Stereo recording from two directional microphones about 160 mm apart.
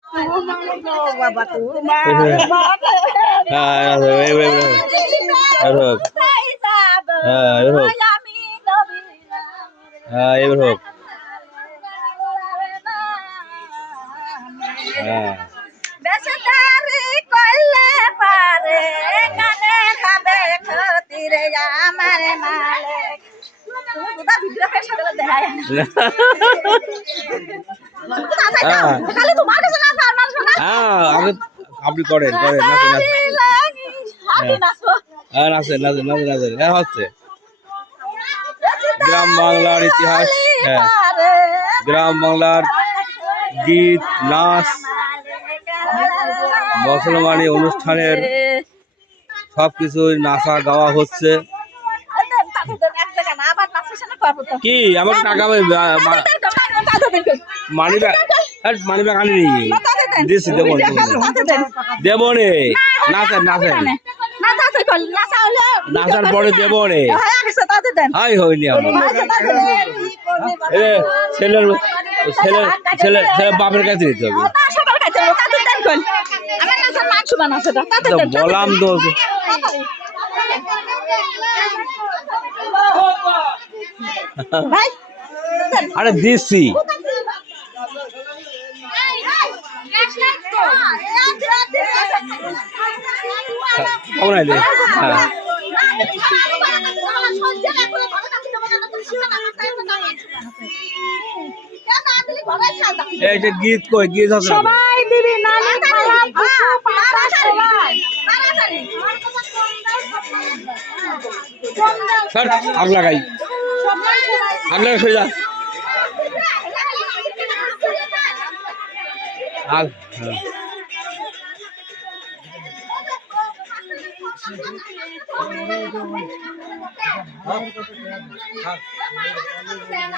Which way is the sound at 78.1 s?
5° right (ahead or behind).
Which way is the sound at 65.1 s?
15° right (ahead or behind).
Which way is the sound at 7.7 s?
30° right (ahead or behind).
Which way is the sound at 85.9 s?
5° right (ahead or behind).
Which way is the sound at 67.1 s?
5° right (ahead or behind).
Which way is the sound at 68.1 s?
15° right (ahead or behind).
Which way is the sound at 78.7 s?
20° right (ahead or behind).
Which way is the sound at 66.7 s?
20° right (ahead or behind).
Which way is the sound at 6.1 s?
30° right (ahead or behind).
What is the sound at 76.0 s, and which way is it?
Chatter, 15° right (ahead or behind).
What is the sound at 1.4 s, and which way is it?
A woman's voice, 5° left (ahead or behind).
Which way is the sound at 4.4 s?
35° right (ahead or behind).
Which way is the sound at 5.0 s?
30° right (ahead or behind).